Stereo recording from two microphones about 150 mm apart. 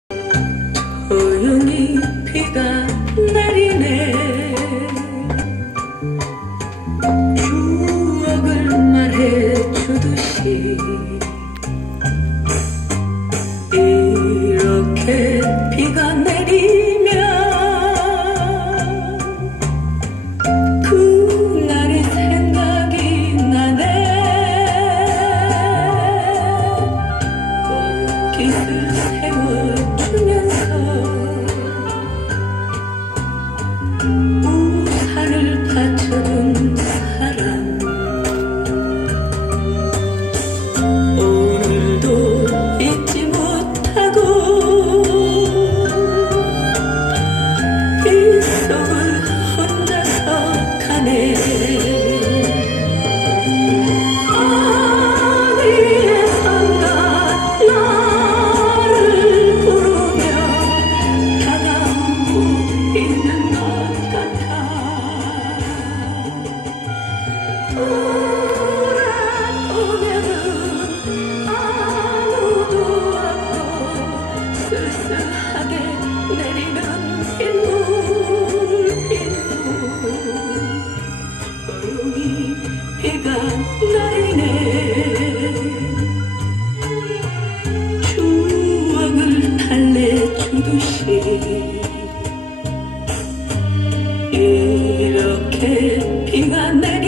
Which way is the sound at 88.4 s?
55° left (ahead or behind).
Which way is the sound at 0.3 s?
40° left (ahead or behind).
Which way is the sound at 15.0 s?
50° left (ahead or behind).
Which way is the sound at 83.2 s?
40° left (ahead or behind).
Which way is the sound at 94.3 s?
50° left (ahead or behind).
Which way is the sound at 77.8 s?
55° left (ahead or behind).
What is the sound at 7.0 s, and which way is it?
Music, 45° left (ahead or behind).